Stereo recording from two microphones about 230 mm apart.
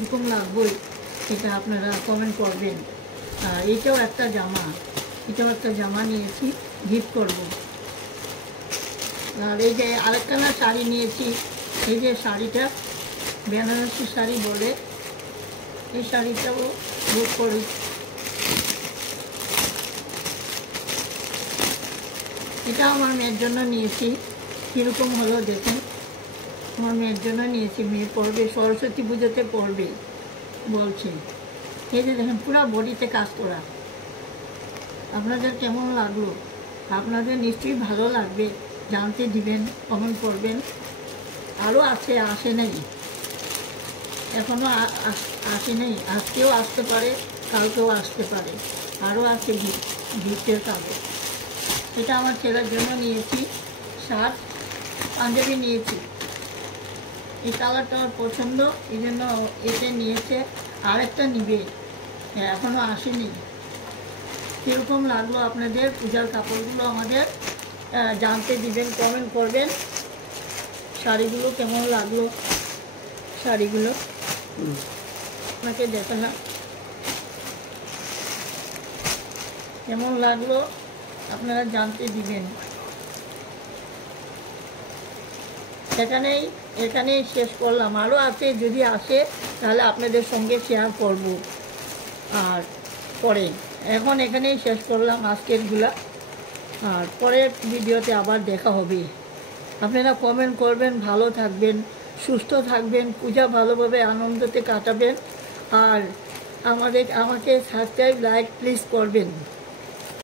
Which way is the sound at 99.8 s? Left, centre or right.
Right.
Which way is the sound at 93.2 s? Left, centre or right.
Right.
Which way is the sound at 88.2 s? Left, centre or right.
Right.